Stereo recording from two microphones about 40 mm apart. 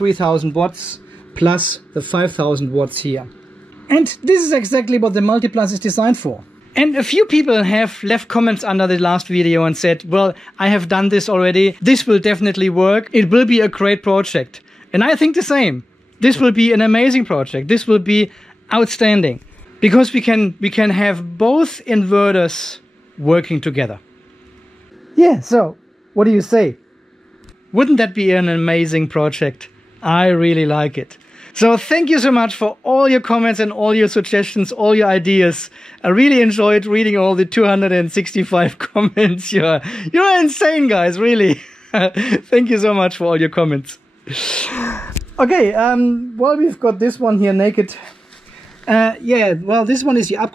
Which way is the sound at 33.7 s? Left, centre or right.
Centre.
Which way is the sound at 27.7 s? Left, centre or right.
Centre.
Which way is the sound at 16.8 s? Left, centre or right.
Centre.